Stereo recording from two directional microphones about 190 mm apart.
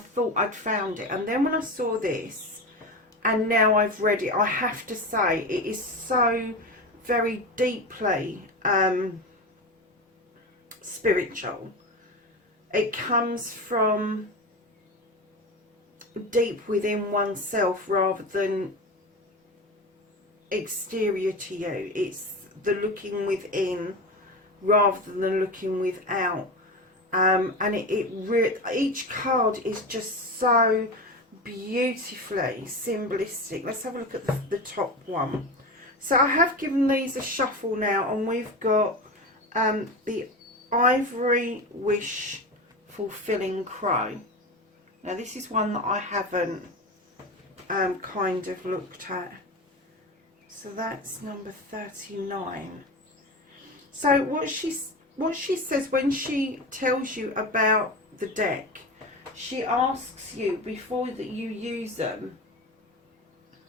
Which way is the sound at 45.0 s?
40° right (ahead or behind).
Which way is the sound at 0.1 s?
40° right (ahead or behind).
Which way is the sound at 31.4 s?
50° right (ahead or behind).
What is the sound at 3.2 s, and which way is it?
A woman's voice, 45° right (ahead or behind).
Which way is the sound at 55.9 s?
45° right (ahead or behind).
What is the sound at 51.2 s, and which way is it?
Speech, 50° right (ahead or behind).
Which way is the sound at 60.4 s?
40° right (ahead or behind).